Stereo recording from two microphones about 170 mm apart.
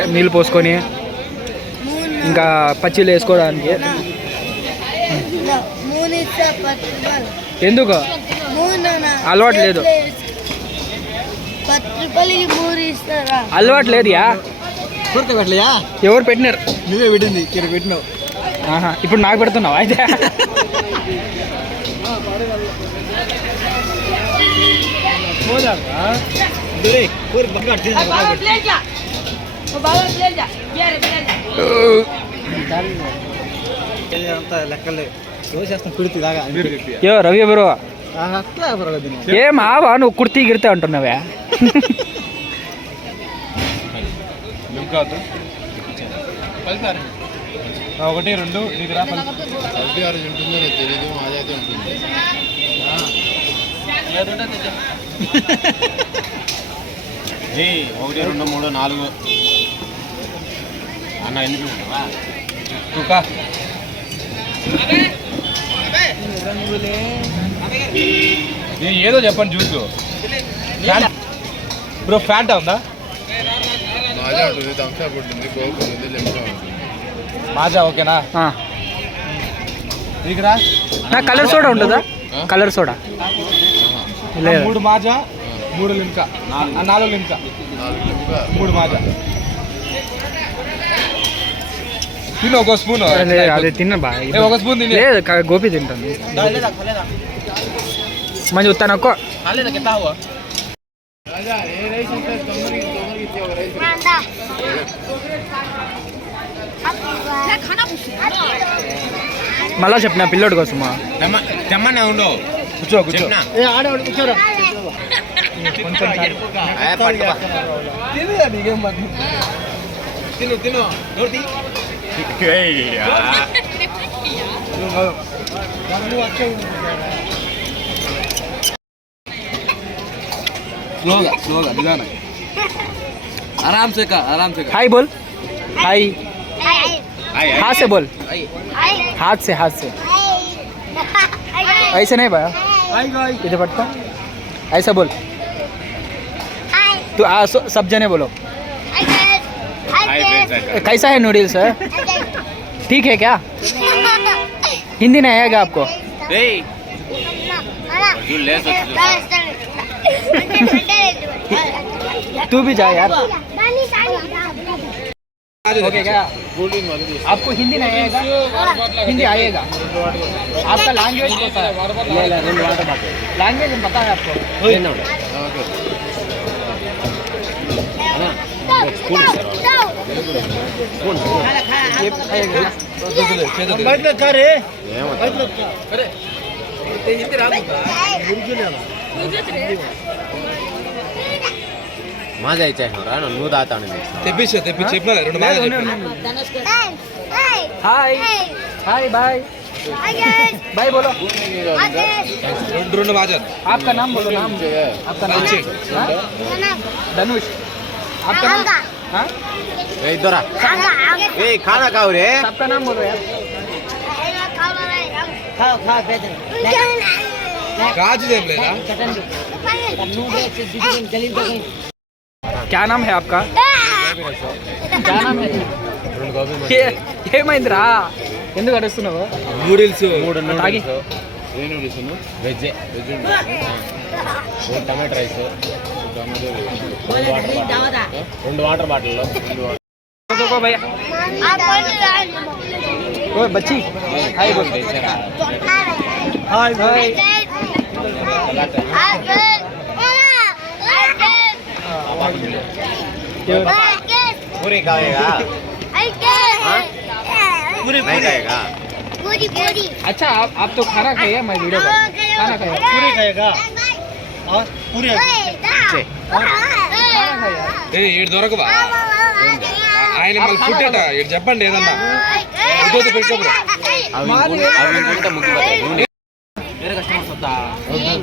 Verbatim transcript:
నీళ్ళు పోసుకొని ఇంకా పచ్చిలు వేసుకోవడానికి. ఎందుకు అలవాటు లేదు? అలవాటు లేదు యా? ఎవరు పెట్టినారు? నువ్వే పెట్టింది, పెట్టినావు. ఇప్పుడు నాకు పెడుతున్నావు అయితే. యో రవి బ్రో ఏం ఆవా నువ్వు కుర్తీ గిరితే అంటున్నావా? ఒకటి రెండు ఒకటి రెండు మూడు నాలుగు అన్న ఎందుకు ఏదో చెప్పండి జ్యూస్ బ్రో. ఫ్యాంటా ఉందా? మాజా ఓకేనా? కలర్ సోడా ఉంటుందా? కలర్ సోడా మూడు మాజా మూడు లిమ్కా నాలుగు లిమ్కా మూడు మాజా తిను. ఒక స్పూన్ అది తిన్న బాగా. ఒక స్పూన్ తిని లేదు గోపి తింటాను మంచి ఉత్తాను ఒక్క. మళ్ళా చెప్పిన పిల్లోడి కోసమా తెమ్మన్నా ఉండు. కూర్చో కూర్చో కూర్చోరా కొంచెం తిను తిను. స్లోగా స్లోగా నిదానం आराम से का आराम से हाय बोल हाय हाथ से बोल हाथ से हाथ से ऐसे नहीं भाई इधर पड़ता ऐसा बोल तू आ सब जने बोलो कैसा है नूडल्स है ठीक है क्या हिंदी नहीं आएगा आपको तू भी जा यार ओके क्या आपको हिंदी नहीं आएगा हिंदी आएगा आपका लैंग्वेज पता है लैंग्वेज पता है आपको माझा इच्छा नू दाता हाय हाय बाय बाय बोलो आपका नाम बोलो नाम आपका नाम धनुष आपका नाम इधर ए खाना खाओ रे आपका नाम बोलो यार खाओ खाओ काज दे लेना क्या नाम है आपका क्या नाम है ये ये महिंद्रा ఎందుకు అడుస్తున్నావు నూడిల్స్ మూడు నూడిల్స్ ఏ నూడిల్స్ వెజ్ వెజ్ ఒక టమాటో రైస్ రెండు వాటర్ బాటిల్ రెండు వాటర్ को भैया ओए बच्ची हाय बोल हाय हाय पूरी खाएगा पूरी नहीं खाएगा पूरी पूरी अच्छा आप आप तो खाना खाइए मैं वीडियो पर खाना खाइए पूरी खाएगा और पूरी खाना खाइए ए ये దొరకవా ఆయన మళ్ళీ ఫుడ్ అట ఇది చెప్పండి ఏదన్నా ఇదోది పెట్టుకోరా అవి అవి ఇంకొక ముగ్గురు వేరే కస్టమర్స్ వస్తా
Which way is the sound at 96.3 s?
40° left (ahead or behind).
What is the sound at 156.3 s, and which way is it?
Speech, 40° left (ahead or behind).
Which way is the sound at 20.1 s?
65° left (ahead or behind).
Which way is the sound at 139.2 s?
10° left (ahead or behind).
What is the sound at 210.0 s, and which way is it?
Speech, 25° right (ahead or behind).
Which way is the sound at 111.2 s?
90° left.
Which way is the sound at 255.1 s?
15° left (ahead or behind).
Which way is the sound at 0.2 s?
5° left (ahead or behind).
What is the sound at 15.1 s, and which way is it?
Speech, 40° left (ahead or behind).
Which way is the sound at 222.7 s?
5° left (ahead or behind).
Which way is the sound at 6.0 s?
70° left (ahead or behind).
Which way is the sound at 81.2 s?
15° left (ahead or behind).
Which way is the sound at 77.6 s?
15° right (ahead or behind).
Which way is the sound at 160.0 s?
30° right (ahead or behind).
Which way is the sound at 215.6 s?
45° left (ahead or behind).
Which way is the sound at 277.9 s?
30° left (ahead or behind).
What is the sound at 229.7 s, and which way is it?
Speech, 90° right.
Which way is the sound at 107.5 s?
50° left (ahead or behind).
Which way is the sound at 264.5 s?
90° right.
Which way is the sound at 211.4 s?
20° right (ahead or behind).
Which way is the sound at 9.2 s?
10° left (ahead or behind).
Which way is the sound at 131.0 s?
55° left (ahead or behind).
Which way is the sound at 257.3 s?
15° right (ahead or behind).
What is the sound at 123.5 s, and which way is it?
Vehicle, 90° left.